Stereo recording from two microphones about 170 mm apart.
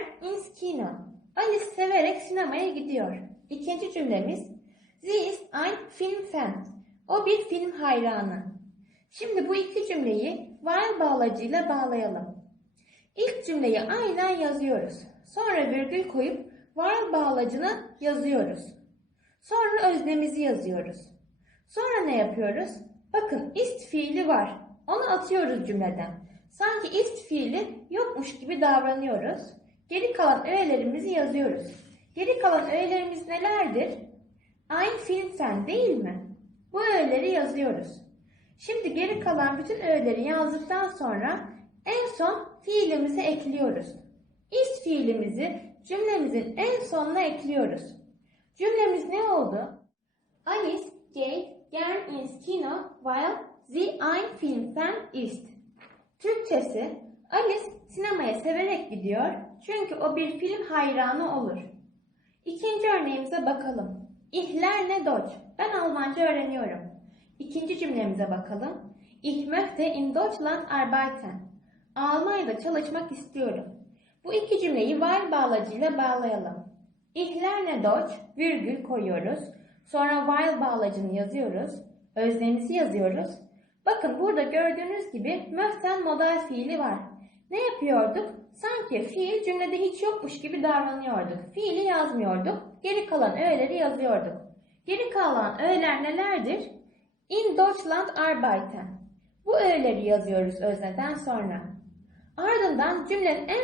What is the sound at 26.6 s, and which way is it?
A woman's voice, centre (ahead or behind).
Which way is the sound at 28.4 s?
45° right (ahead or behind).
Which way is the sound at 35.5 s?
Centre (ahead or behind).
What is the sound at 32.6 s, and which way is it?
A woman's voice, centre (ahead or behind).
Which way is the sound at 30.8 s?
Centre (ahead or behind).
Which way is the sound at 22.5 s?
Centre (ahead or behind).